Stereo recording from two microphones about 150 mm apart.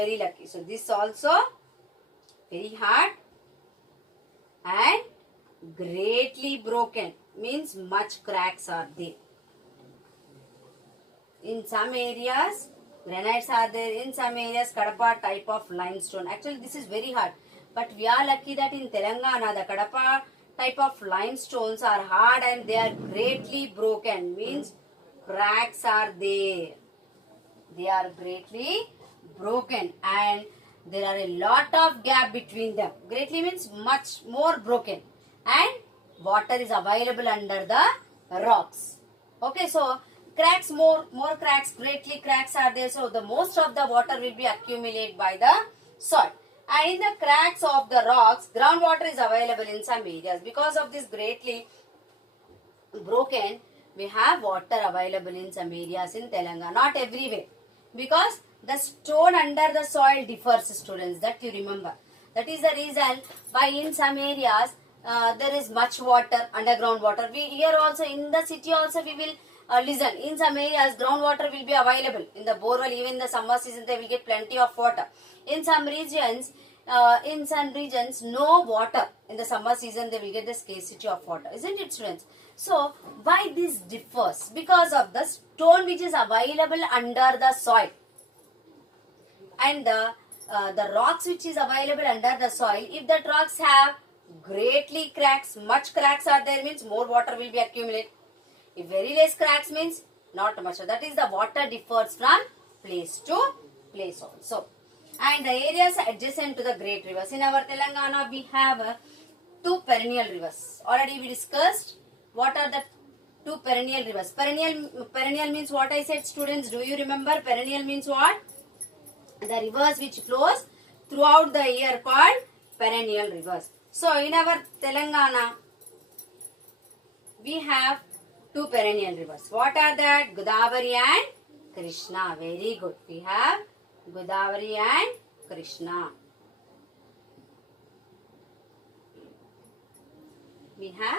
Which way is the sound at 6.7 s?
20° left (ahead or behind).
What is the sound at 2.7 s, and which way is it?
A woman's voice, 20° left (ahead or behind).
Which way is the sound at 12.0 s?
20° left (ahead or behind).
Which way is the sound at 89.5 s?
25° left (ahead or behind).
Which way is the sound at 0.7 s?
20° left (ahead or behind).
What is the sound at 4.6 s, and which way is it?
A woman's voice, 20° left (ahead or behind).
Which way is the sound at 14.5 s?
20° left (ahead or behind).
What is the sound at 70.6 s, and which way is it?
A woman's voice, 25° left (ahead or behind).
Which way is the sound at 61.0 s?
20° left (ahead or behind).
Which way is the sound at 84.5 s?
20° left (ahead or behind).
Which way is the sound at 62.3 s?
20° left (ahead or behind).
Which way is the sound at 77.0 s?
20° left (ahead or behind).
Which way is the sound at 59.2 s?
20° left (ahead or behind).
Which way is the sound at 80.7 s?
20° left (ahead or behind).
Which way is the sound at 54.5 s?
20° left (ahead or behind).